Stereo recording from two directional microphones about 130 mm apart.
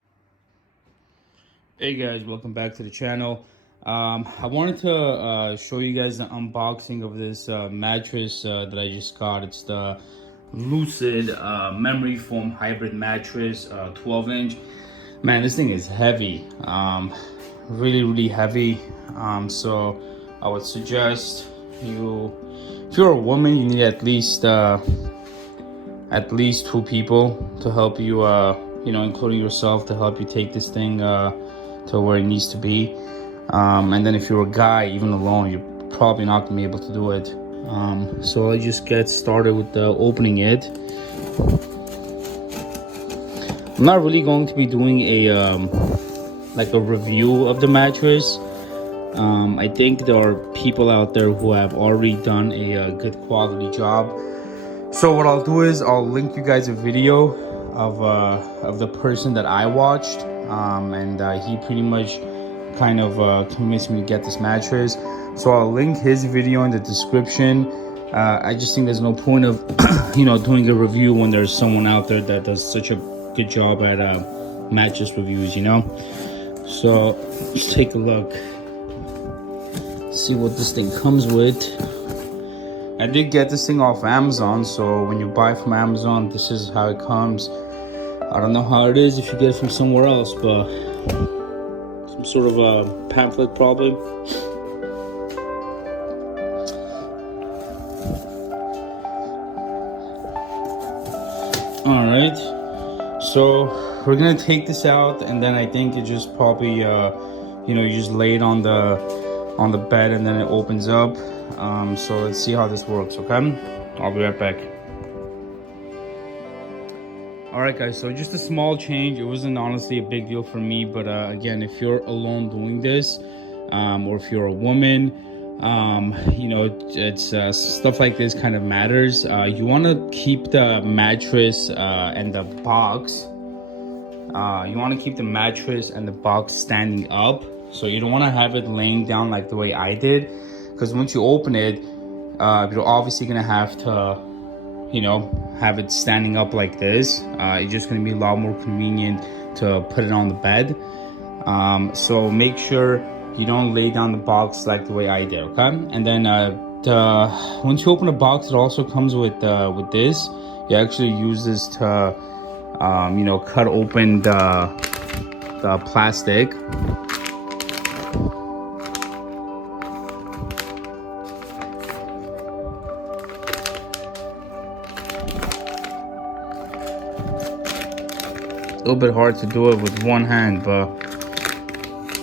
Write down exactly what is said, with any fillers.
Hey guys, welcome back to the channel. um I wanted to uh show you guys the unboxing of this uh mattress uh, that I just got. It's the Lucid uh memory foam hybrid mattress, uh twelve inch. Man, this thing is heavy, um really really heavy. Um so I would suggest you, if you're a woman, you need at least uh at least two people to help you, uh you know, including yourself, to help you take this thing uh to where it needs to be. Um, and then if you're a guy, even alone, you're probably not gonna be able to do it. Um, so I just get started with the opening it. I'm not really going to be doing a um, like a review of the mattress. Um, I think there are people out there who have already done a, a good quality job. So what I'll do is I'll link you guys a video of uh, of the person that I watched. Um, and uh, he pretty much kind of uh, convinced me to get this mattress. So I'll link his video in the description. Uh, I just think there's no point of, you know, doing a review when there's someone out there that does such a good job at uh, mattress reviews, you know. So let's take a look, see what this thing comes with. I did get this thing off Amazon, so when you buy from Amazon, this is how it comes. I don't know how it is if you get it from somewhere else, but some sort of a pamphlet probably. All right, so we're gonna take this out, and then I think it just probably, uh, you know, you just lay it on the on the bed, and then it opens up. Um, so let's see how this works. Okay, I'll be right back. Alright guys, so just a small change. It wasn't honestly a big deal for me, but uh, again, if you're alone doing this, um, or if you're a woman, um, you know, it's uh, stuff like this kind of matters. Uh, you want to keep the mattress uh, and the box. Uh, you want to keep the mattress and the box standing up, so you don't want to have it laying down like the way I did, because once you open it, uh, you're obviously gonna have to, you know, have it standing up like this. Uh, it's just going to be a lot more convenient to put it on the bed. Um, so make sure you don't lay down the box like the way I did, okay? And then uh, the, once you open the box, it also comes with uh, with this. You actually use this to, um, you know, cut open the, the plastic. A little bit hard to do it with one hand, but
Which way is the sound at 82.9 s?
50° right (ahead or behind).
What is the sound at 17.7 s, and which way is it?
Speech, 40° right (ahead or behind).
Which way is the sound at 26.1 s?
40° right (ahead or behind).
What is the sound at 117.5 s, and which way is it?
Speech, 25° right (ahead or behind).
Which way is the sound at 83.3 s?
30° right (ahead or behind).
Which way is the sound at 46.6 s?
35° right (ahead or behind).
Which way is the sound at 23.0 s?
30° right (ahead or behind).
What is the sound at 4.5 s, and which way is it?
Speech, 40° right (ahead or behind).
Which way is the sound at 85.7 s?
40° right (ahead or behind).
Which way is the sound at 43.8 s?
35° right (ahead or behind).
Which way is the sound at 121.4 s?
35° right (ahead or behind).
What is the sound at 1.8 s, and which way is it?
Speech, 15° right (ahead or behind).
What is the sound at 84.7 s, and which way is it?
Speech, 30° right (ahead or behind).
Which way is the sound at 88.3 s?
40° right (ahead or behind).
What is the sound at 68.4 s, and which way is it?
Speech, 40° right (ahead or behind).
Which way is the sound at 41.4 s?
45° left (ahead or behind).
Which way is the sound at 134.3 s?
20° right (ahead or behind).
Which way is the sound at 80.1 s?
40° right (ahead or behind).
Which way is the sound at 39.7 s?
40° right (ahead or behind).